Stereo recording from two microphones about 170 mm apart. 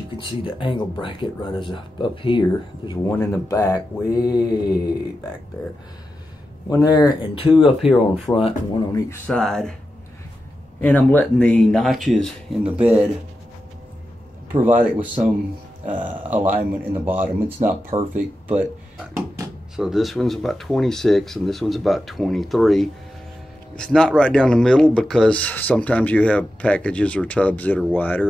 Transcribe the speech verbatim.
You can see the angle bracket right as up, up here. There's one in the back, way back there. One there and two up here on front, and one on each side. And I'm letting the notches in the bed provide it with some uh, alignment in the bottom. It's not perfect, but so this one's about twenty-six and this one's about twenty-three. It's not right down the middle because sometimes you have packages or tubs that are wider.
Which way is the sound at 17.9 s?
30° right (ahead or behind).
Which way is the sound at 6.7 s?
20° left (ahead or behind).